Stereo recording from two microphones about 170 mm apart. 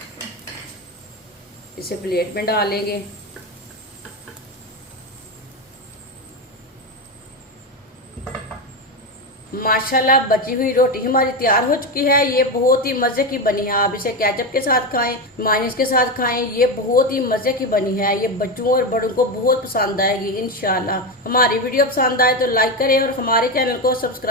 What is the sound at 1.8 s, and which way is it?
A woman's voice, 65° left (ahead or behind).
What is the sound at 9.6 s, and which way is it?
A woman's voice, 60° left (ahead or behind).